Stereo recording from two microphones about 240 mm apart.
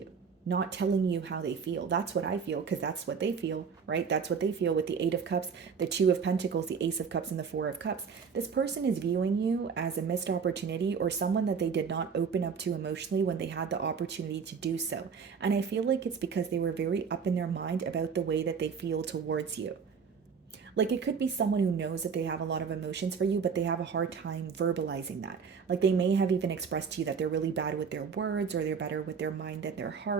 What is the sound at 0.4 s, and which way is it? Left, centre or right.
Speech, right.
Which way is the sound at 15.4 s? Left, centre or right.
Right.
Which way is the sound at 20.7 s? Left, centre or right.
Right.